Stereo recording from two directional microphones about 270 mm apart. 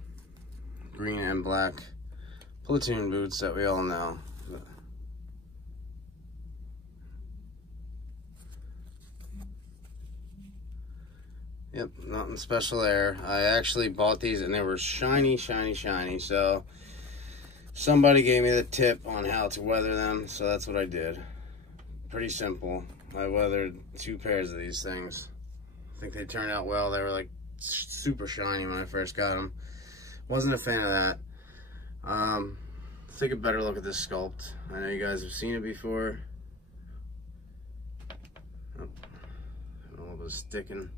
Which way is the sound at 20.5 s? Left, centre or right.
Right.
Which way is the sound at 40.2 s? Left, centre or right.
Centre.